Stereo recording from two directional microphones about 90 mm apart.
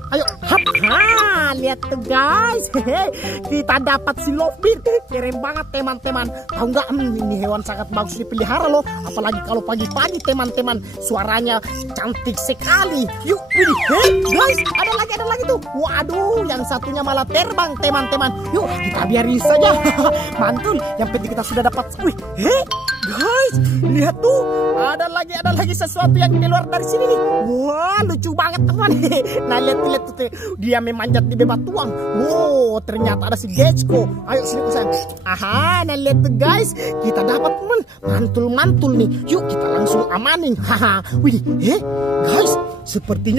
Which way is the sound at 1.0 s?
25° right (ahead or behind).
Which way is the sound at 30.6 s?
20° right (ahead or behind).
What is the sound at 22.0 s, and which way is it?
Music, 30° right (ahead or behind).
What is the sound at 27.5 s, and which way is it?
Speech, 35° right (ahead or behind).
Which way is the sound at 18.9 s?
45° right (ahead or behind).